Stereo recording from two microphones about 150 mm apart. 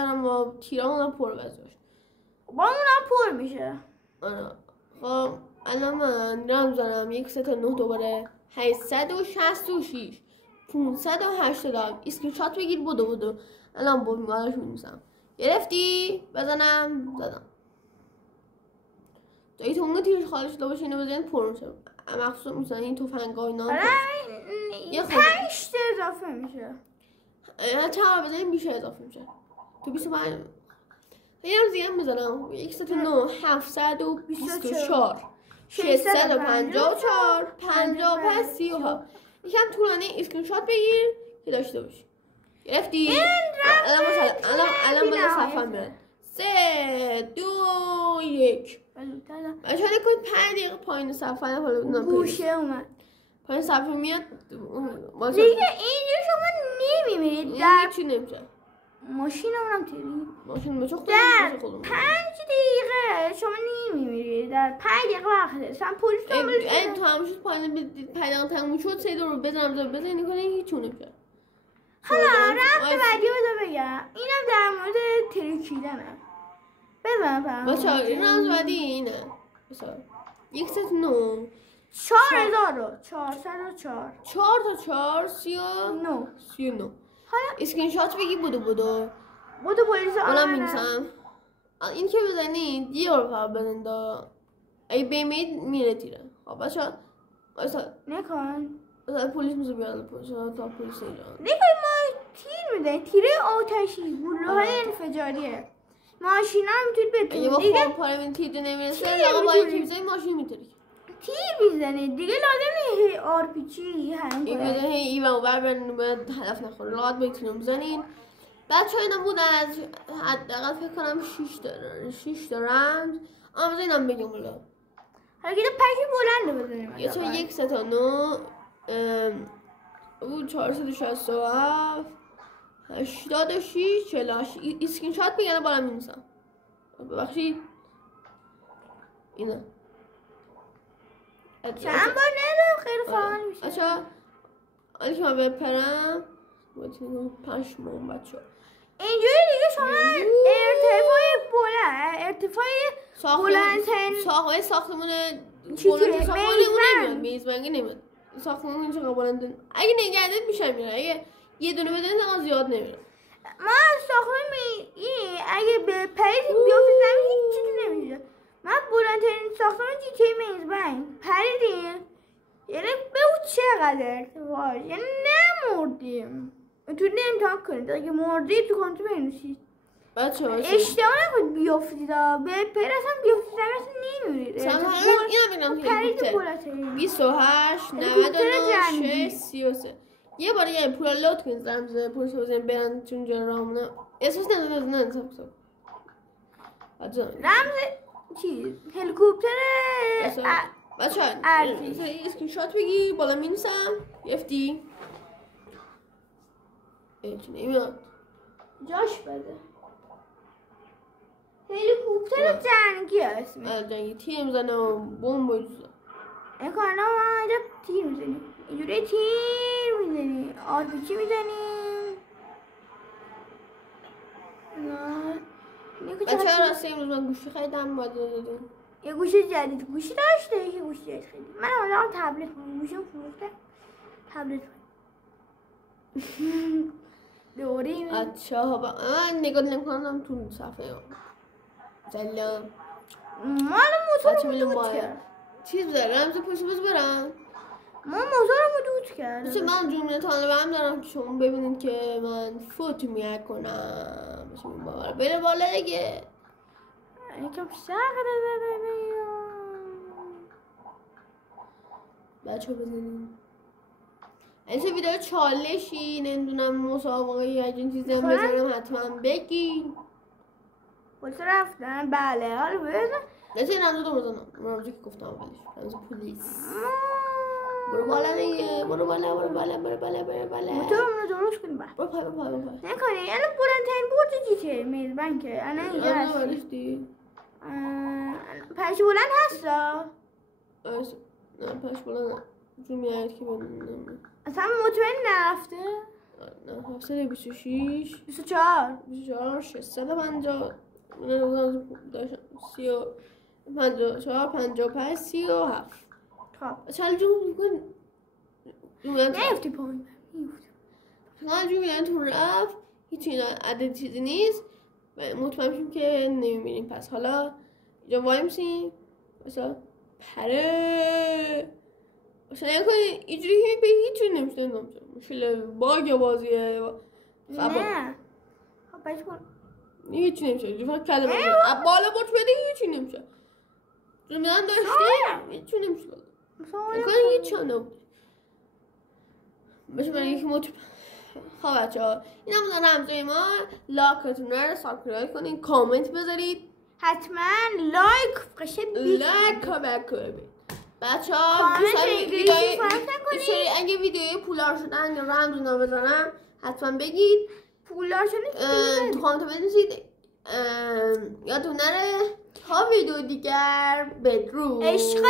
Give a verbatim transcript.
ما تیرامون پر بذاشت با اونم پر میشه. آره خب الان من میرم زنم یک سه تا نه دوباره هشتصد و شصت و شش پانصد و هشتاد و هفت اسکرین شات بگیر بودو بودو. الان با میمارش می‌نویسم گرفتی بزنم زدم. جایی تو اون تیرش خالص شده باشه اینو بزنید پر میشه. مخصوصا مثلا این تفنگ‌ها اینا یه پنج تا اضافه میشه. حتی هم بزنید میشه اضافه میشه. تو بیست و پنج یه روز دیگه میزنم یک ست و نه هفتصد و بیست و چهار ششصد و پنجاه و چهار پنجاه و پنج سی و هفت. یکم طولانی اسکرین شات بگیر که داشته باشی. گرفتی؟ الان مثلا الان الان بالا صفحه میاد سه دو یک. بچه‌ها نکنید پنج دقیقه پایین صفحه حالا گوشه اومد پایین صفحه میاد دیگه. اینجا شما نمیبینید در چی نمیشه ماشین اونم تیری ماشین میشه خودمون در پنج دقیقه شما نمیبینید در پنج دقیقه وقته شما پلیس تو این تو هم شد پایین بدید پنج دقیقه تموم شد سه دور بزنم بزنید کنه هیچ نمیشه. حالا رفت بعدی بذار بگم اینم در مورد ترکیدنه. بزن برم بچه‌ها این رمز بعدی اینه بسار یک ست نو چهار هزار و چهارصد و چهار چهار تا چهار سی و نو سی و نو. حالا اسکرین شات بگی بودو بودو بودو پلیس آنم می‌نویسم. این که بزنید یه بار فقط بزنید ای بیمید میره تیره. خب بچه‌ها واسه نکن واسه پلیس میشه بیاد پلیس تا پلیس اینجا نکن ما تیر میدن تیره آتشی گلوهای انفجاریه. ماشینا هم میتونید بتونید دیگه با پاره این تیر نمیرسه آقا با این تیرزای ماشین میتونید تیر بزنید دیگه لازم نیه آر پی جی هم این بزنید این و بر باید هدف نخوره لغت بایتونم بزنید. بچه ها اینا بود از حداقل فکر کنم شش دارن شش دارن آم بزنید هم بگم بلا حالا که پشی بلنده بزنید یه چه یک ست و نو او چهارصد و شصت و هفت هشتاد و شش چهل و هشت اسکرین شات بگیرم بالا می‌نویسم. ببخشید اینا چند بار نرم خیلی فعال میشه. اچھا حالا که من بپرم باتون پشمام بچه‌ها اینجوری دیگه شما ارتفاع بلند ارتفاع بلندترین ساختمان ساختمون بلند ساختمان اون نمیاد میزبانی نمیاد ساختمون اینجا بلند اگه نگردید میشه میره اگه یه دونه بدنید اما زیاد نمیره. ما ساختمان می اگه به پریز بیافتید زمین هیچ چیزی نمیشه. من بلندترین ساختمان جی تی میزبانی پریدیم یعنی به او چقدر ارتفاع یعنی نمردیم. میتونید امتحان کنید اگه مردید تو کانتو بنویسید بچه ها اشتباه نکنید بیافتید به پریز هم بیافتید زمین اصلا نمیرید. اینم بینم هلیکوپتر بیست و هشت نود و نه شش سی و سه یه بار یه پول لطف کنید رمز پلیس بزنید برن چون جا راه مونه احساس نداره نه نه Altså رمز چیز هلیکوپتر بچه ها یه اسکرین شات بگی بالا می نیستم گفتی چه نمیاد جاش بده هلیکوپتر جنگی اسمش آره جنگی تیر میزنه و بمب میزنه اکانا ما اینجا تیر میزنیم اینجوری تیر میزنیم آر پی جی میزنیم بچه ها راسته امروز من گوشی خریدم باید دادیم یه گوشی جدید گوشی داشته یه گوشی جدید خریدم من حالا تبلت گوشیم فروخته تبلت دوری اچھا من نگاه نمیکنم تو صفحه سلام مال موتورمو دود کرد چیز بذار رمز پشت بز برم ما موتورمو دود کرد بچه من جمله طالبه هم دارم که شما ببینید که من فوت میکنم بچه من باور بره بالا دیگه یکم سخته داره بچه بزنیم این ویدیو چالشی نمیدونم مسابقه یا این چیزی هم بذارم حتما بگین پلیس رفتن بله حالا بزن بچه این رمزو دو بزنم رمزو که گفتم اولش رمز پلیس برو بالا دیگه برو بالا برو بالا برو بالا برو بالا موتورمون رو درست کنیم برو پای برو پای برو پای نکنی الان بلندترین برد جیته میز بنکه الان اینجا هستی پرش بلند هستا؟ نه پرش بلند چون میاد که بدونم اصلا مطمئن نرفته؟ نه هفتصد بیست و شیش بیست و چهار بیست و چهار ششصد و پنجاه سی و پنجاه و چهار پنجاه و پنج سی و هفت خب چند جون میکن نیفتی پایین چند جون میگن تو رفت هیچ اینا عدد چیزی نیست مطمئن شیم که نمیبینیم پس حالا اینجا وای میسیم مثلا پره مثلا نگه کنید اینجوری که به هیچ جور نمیشه نمیشه مشکل باگ بازیه نه خب بچه کن هیچی نمیشه اینجوری فقط کلمه بالا برچ بده هیچی نمیشه جمعیدن داشتیم هیچی نمیشه نگه کنید هیچ چه نبود بشه من یکی مطمئن خب بچه ها این هم بودن رمزای ما لایکتون رو سابسکرایب کنید کامنت بذارید حتما لایک قشنگ لایک بکنید بچه ها اگه ویدیوی پولار شدن یا رمزونا بزنم حتما بگید پولار شدن تو کامنت بنویسید یادتون نره تا ویدیو دیگر بدرود.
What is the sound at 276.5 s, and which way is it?
Cat, centre (ahead or behind).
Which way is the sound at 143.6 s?
45° left (ahead or behind).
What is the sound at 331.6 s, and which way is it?
A woman's voice, 35° left (ahead or behind).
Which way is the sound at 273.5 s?
45° left (ahead or behind).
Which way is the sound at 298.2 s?
10° right (ahead or behind).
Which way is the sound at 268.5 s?
45° left (ahead or behind).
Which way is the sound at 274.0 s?
45° left (ahead or behind).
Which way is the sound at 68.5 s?
60° left (ahead or behind).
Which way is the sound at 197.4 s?
10° right (ahead or behind).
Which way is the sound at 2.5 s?
10° right (ahead or behind).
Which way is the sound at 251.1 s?
45° left (ahead or behind).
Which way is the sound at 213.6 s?
45° left (ahead or behind).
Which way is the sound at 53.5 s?
40° left (ahead or behind).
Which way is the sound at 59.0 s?
10° right (ahead or behind).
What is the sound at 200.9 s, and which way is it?
A woman's voice, 45° left (ahead or behind).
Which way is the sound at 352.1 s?
35° left (ahead or behind).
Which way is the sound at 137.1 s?
45° left (ahead or behind).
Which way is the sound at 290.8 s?
50° left (ahead or behind).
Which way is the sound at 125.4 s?
10° right (ahead or behind).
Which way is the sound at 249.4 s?
45° left (ahead or behind).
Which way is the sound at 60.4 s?
45° left (ahead or behind).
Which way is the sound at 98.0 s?
15° right (ahead or behind).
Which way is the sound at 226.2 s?
45° left (ahead or behind).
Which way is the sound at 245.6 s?
55° left (ahead or behind).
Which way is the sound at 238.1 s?
40° left (ahead or behind).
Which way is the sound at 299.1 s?
50° left (ahead or behind).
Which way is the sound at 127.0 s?
40° left (ahead or behind).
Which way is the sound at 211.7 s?
30° right (ahead or behind).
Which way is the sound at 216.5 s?
15° right (ahead or behind).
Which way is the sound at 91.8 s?
35° left (ahead or behind).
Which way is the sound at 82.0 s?
15° right (ahead or behind).